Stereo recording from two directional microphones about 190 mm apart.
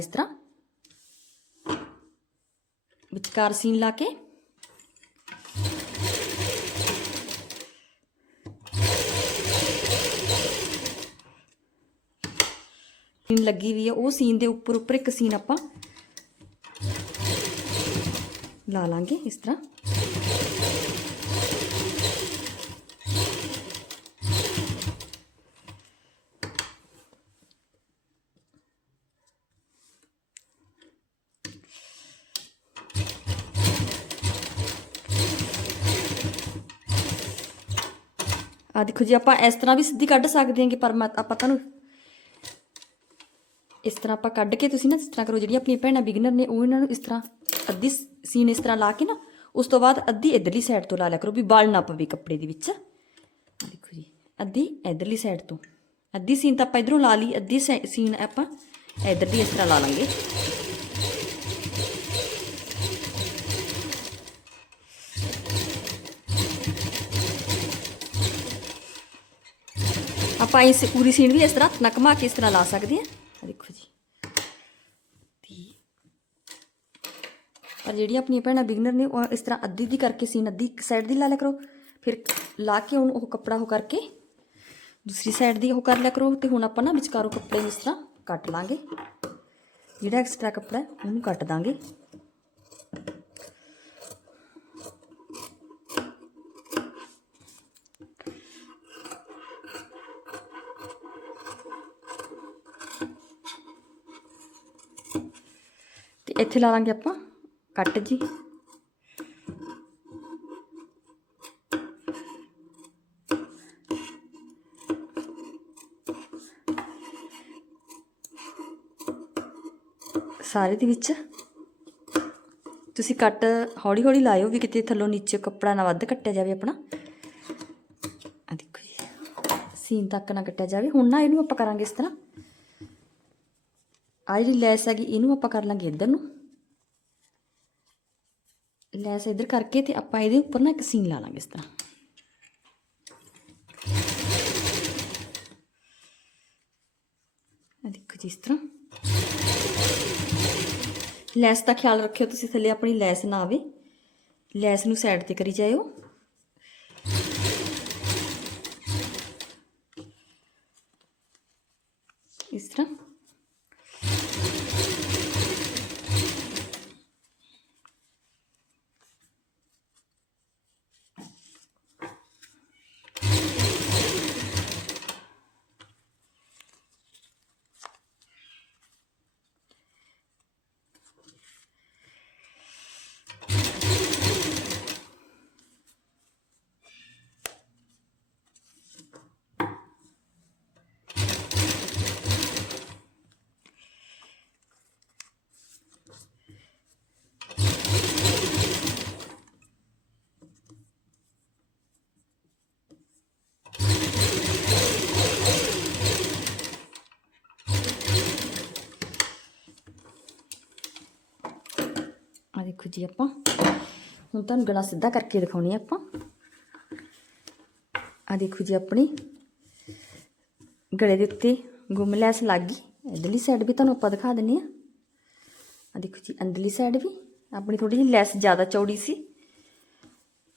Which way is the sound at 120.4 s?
Centre (ahead or behind).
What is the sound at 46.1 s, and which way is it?
A woman's voice, 25° left (ahead or behind).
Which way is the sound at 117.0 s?
5° left (ahead or behind).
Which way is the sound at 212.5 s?
30° left (ahead or behind).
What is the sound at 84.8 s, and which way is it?
A woman's voice, 40° left (ahead or behind).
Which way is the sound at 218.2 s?
10° left (ahead or behind).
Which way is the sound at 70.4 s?
40° left (ahead or behind).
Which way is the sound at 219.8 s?
15° left (ahead or behind).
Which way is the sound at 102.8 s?
10° right (ahead or behind).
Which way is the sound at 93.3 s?
20° left (ahead or behind).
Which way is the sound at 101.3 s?
10° right (ahead or behind).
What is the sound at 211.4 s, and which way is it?
Sewing machine, 35° left (ahead or behind).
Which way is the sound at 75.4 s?
30° left (ahead or behind).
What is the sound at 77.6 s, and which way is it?
A woman's voice, 30° left (ahead or behind).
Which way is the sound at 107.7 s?
5° left (ahead or behind).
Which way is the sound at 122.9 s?
Centre (ahead or behind).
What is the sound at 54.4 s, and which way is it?
A woman's voice, 25° left (ahead or behind).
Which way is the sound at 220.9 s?
10° left (ahead or behind).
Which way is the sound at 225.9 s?
15° left (ahead or behind).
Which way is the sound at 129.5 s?
25° left (ahead or behind).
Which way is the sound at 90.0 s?
15° left (ahead or behind).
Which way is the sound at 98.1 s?
10° left (ahead or behind).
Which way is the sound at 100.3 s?
5° right (ahead or behind).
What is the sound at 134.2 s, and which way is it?
A woman's voice, 20° left (ahead or behind).